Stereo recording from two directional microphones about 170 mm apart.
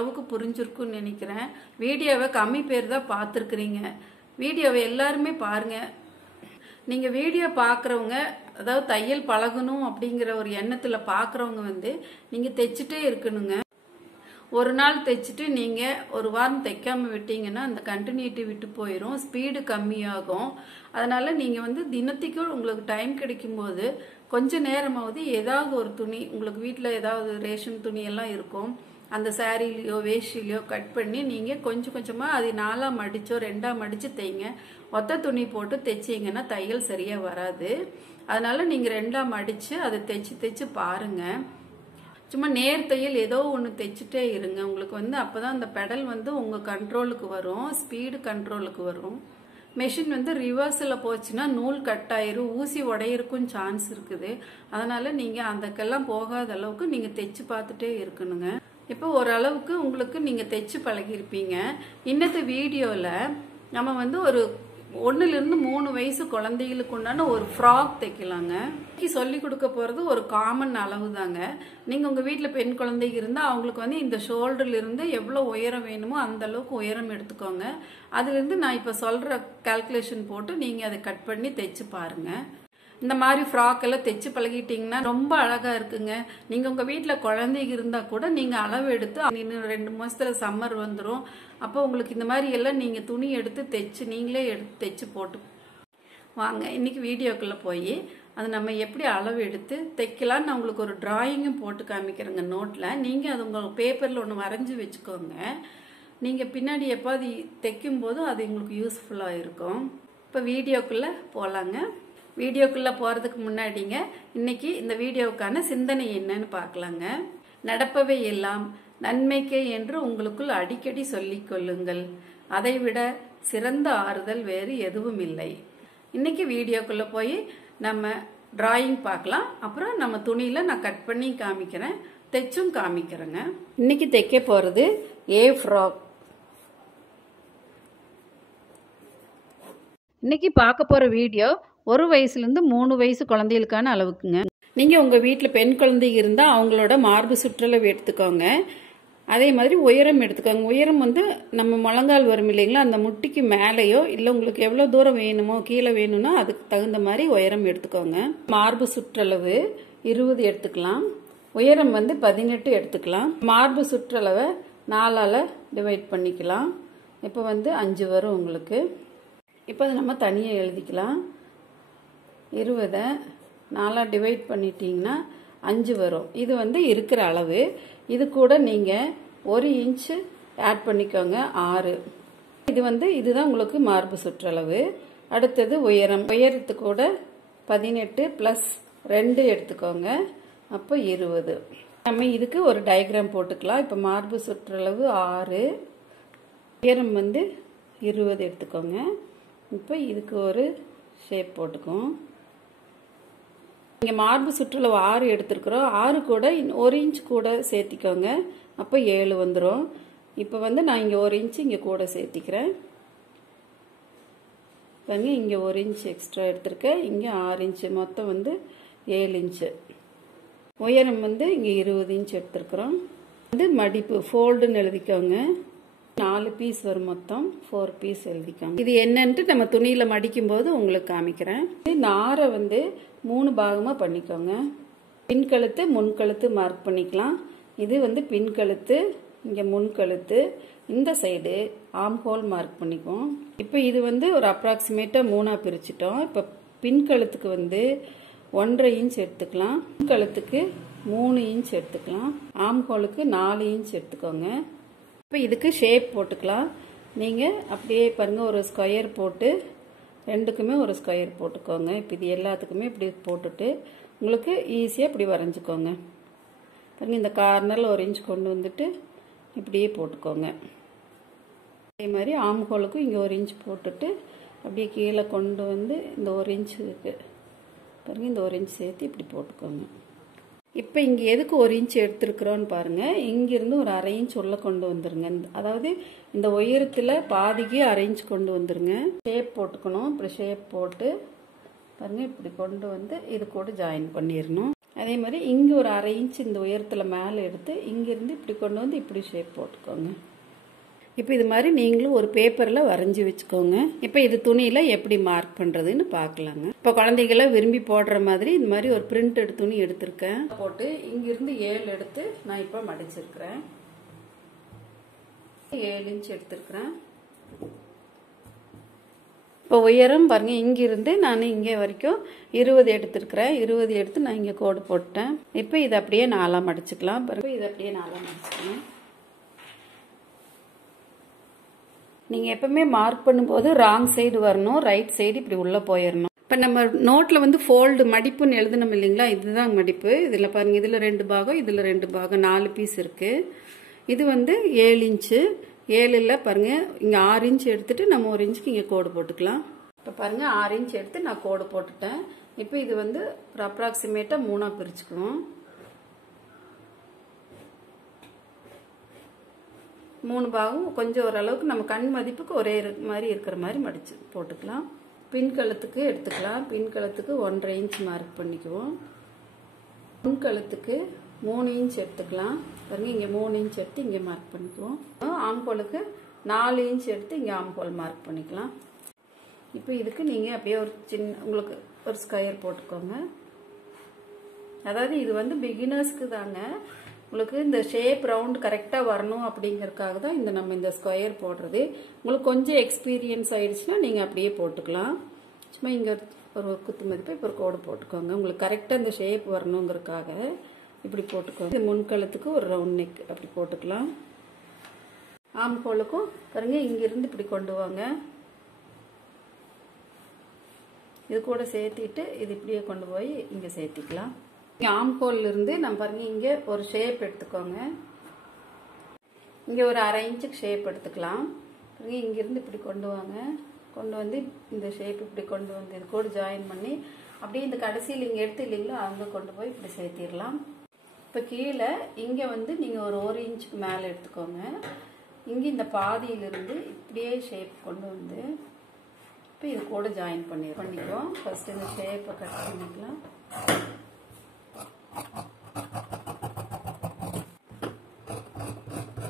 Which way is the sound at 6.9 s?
Centre (ahead or behind).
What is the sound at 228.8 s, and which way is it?
A woman's voice, 55° right (ahead or behind).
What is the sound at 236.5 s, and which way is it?
Speech, 35° right (ahead or behind).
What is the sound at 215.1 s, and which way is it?
Speech, 35° right (ahead or behind).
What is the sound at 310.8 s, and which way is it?
A woman's voice, 25° right (ahead or behind).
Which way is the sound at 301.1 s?
50° right (ahead or behind).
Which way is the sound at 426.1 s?
Centre (ahead or behind).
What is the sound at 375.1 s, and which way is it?
A woman's voice, centre (ahead or behind).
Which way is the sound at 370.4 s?
25° right (ahead or behind).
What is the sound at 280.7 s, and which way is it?
A woman's voice, 50° right (ahead or behind).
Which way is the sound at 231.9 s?
35° right (ahead or behind).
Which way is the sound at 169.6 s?
35° right (ahead or behind).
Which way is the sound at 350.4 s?
20° right (ahead or behind).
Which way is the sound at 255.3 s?
50° right (ahead or behind).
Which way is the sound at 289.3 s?
25° right (ahead or behind).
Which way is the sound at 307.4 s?
45° right (ahead or behind).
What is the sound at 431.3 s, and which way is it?
A woman's voice, centre (ahead or behind).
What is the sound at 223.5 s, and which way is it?
A woman's voice, 45° right (ahead or behind).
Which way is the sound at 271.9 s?
45° right (ahead or behind).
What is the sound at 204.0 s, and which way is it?
Speech, 35° right (ahead or behind).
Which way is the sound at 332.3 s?
10° right (ahead or behind).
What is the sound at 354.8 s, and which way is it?
A woman's voice, 15° right (ahead or behind).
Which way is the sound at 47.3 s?
Centre (ahead or behind).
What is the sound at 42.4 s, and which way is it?
A woman's voice, centre (ahead or behind).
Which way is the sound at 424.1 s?
Centre (ahead or behind).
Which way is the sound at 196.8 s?
40° right (ahead or behind).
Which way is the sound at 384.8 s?
10° right (ahead or behind).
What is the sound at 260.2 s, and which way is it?
Speech, 35° right (ahead or behind).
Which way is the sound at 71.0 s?
Centre (ahead or behind).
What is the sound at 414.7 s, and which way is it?
A woman's voice, 30° right (ahead or behind).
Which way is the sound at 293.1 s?
20° right (ahead or behind).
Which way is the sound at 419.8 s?
10° right (ahead or behind).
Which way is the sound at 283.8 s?
35° right (ahead or behind).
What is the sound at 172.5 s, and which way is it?
A woman's voice, 25° right (ahead or behind).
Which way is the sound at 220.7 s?
40° right (ahead or behind).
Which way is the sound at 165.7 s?
25° right (ahead or behind).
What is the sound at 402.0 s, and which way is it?
Speech, 35° right (ahead or behind).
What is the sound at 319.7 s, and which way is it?
A woman's voice, 10° right (ahead or behind).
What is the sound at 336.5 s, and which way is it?
A woman's voice, 55° right (ahead or behind).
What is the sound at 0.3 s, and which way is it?
A woman's voice, centre (ahead or behind).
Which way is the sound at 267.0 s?
40° right (ahead or behind).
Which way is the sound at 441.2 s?
10° right (ahead or behind).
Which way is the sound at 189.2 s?
30° right (ahead or behind).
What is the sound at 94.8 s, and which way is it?
A woman's voice, centre (ahead or behind).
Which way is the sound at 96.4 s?
Centre (ahead or behind).